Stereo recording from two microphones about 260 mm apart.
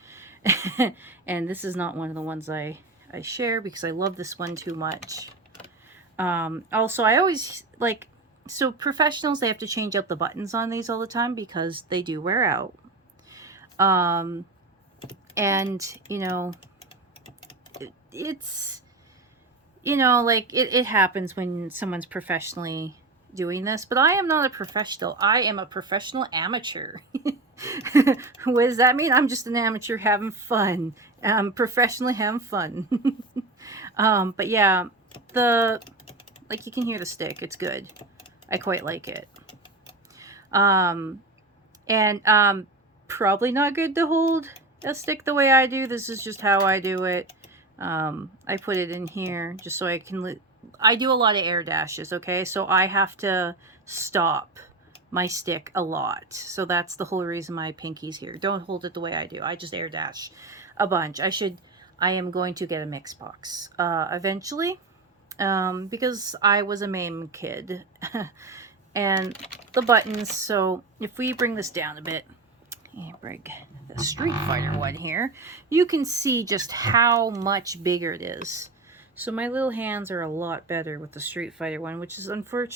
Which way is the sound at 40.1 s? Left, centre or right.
Centre.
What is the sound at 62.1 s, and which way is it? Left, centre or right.
Speech, centre.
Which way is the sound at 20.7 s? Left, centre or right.
Centre.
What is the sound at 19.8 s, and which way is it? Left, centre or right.
Speech, centre.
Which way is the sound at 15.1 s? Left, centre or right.
Centre.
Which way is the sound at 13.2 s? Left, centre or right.
Centre.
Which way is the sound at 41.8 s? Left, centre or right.
Centre.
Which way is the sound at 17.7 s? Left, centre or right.
Centre.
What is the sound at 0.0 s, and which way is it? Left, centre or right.
A woman's voice, centre.